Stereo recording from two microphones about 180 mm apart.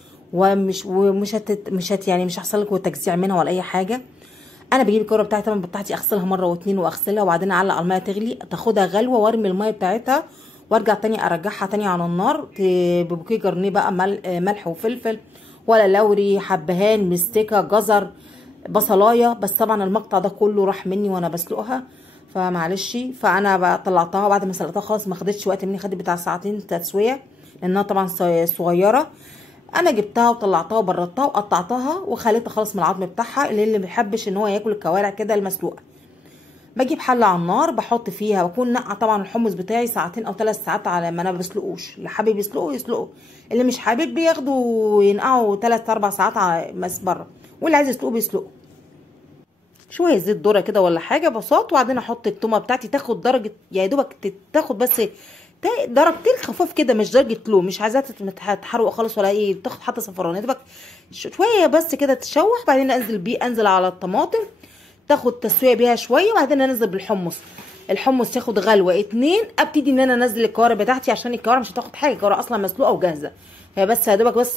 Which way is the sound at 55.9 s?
5° left (ahead or behind).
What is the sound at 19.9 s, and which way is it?
A woman's voice, 20° right (ahead or behind).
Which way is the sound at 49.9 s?
10° left (ahead or behind).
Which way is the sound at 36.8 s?
Centre (ahead or behind).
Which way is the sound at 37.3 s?
5° right (ahead or behind).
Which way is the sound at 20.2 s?
5° right (ahead or behind).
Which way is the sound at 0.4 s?
Centre (ahead or behind).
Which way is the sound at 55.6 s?
5° left (ahead or behind).